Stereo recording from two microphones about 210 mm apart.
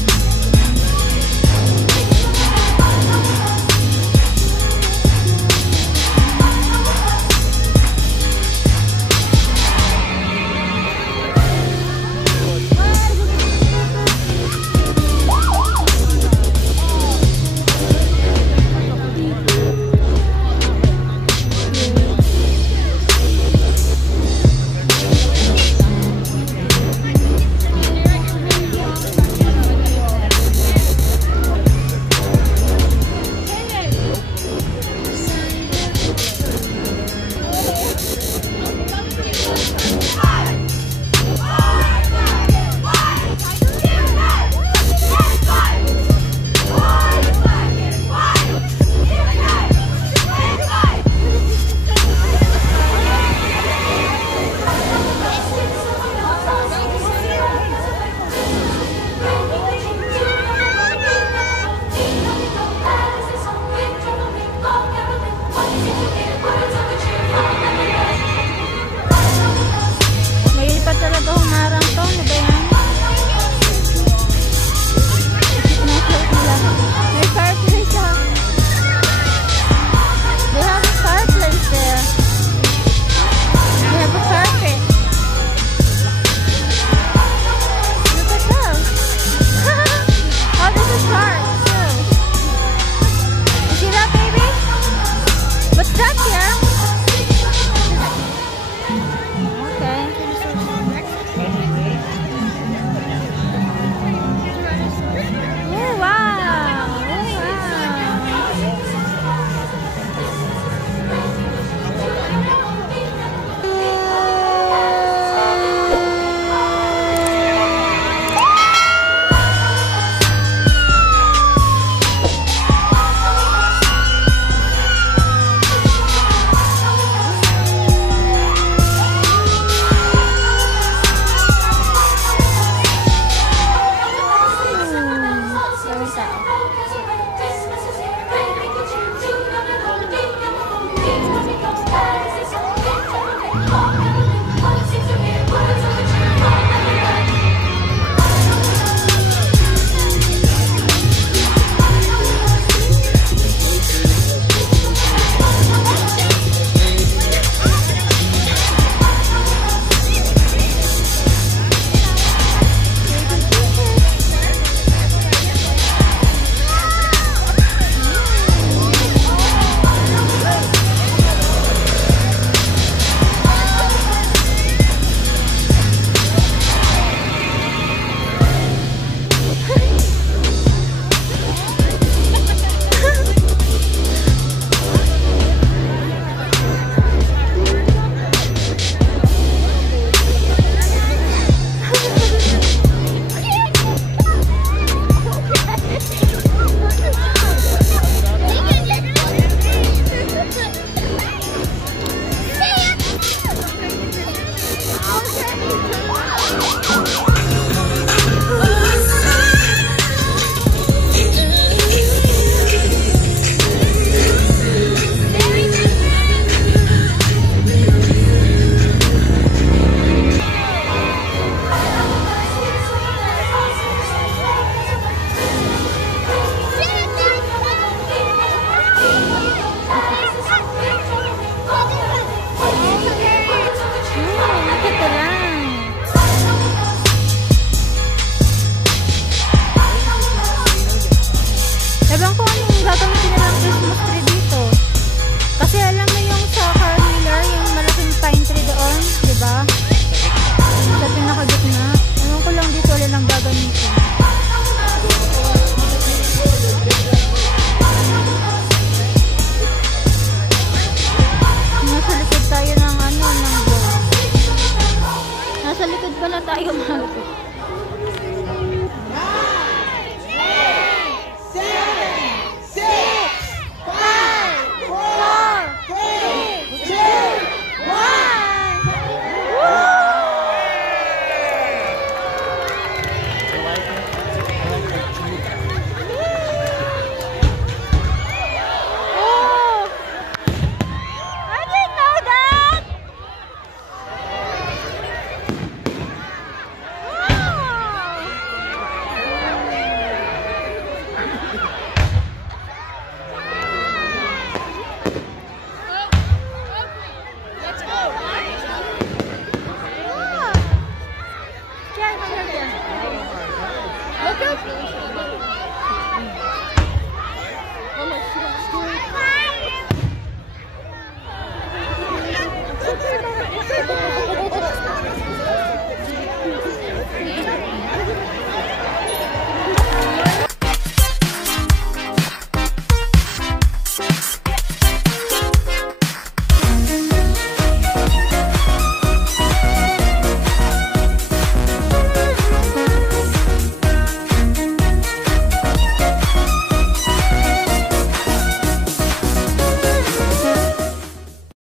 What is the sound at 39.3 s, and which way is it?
Music, centre (ahead or behind).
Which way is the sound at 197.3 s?
Centre (ahead or behind).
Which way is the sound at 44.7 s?
Centre (ahead or behind).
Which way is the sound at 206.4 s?
Centre (ahead or behind).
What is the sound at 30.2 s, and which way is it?
Music, centre (ahead or behind).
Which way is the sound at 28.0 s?
Centre (ahead or behind).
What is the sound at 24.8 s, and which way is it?
Music, centre (ahead or behind).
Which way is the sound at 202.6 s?
35° right (ahead or behind).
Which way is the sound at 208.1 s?
Centre (ahead or behind).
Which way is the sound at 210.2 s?
20° right (ahead or behind).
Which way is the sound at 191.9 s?
Centre (ahead or behind).